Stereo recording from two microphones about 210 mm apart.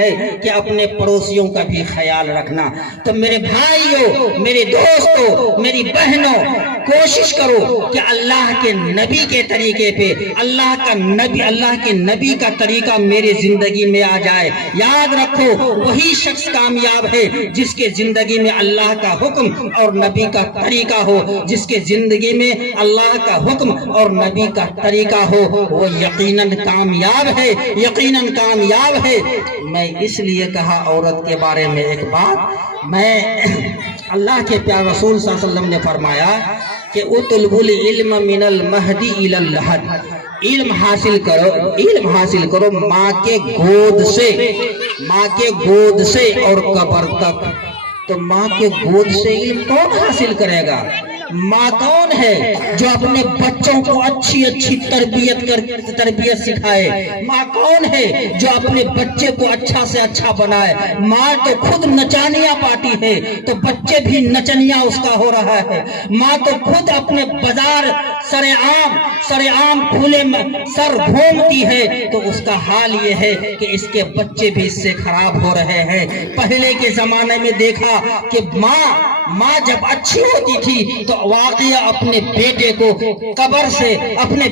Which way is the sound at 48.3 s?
45° right (ahead or behind).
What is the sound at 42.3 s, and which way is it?
A man's voice, 45° right (ahead or behind).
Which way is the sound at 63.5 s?
50° right (ahead or behind).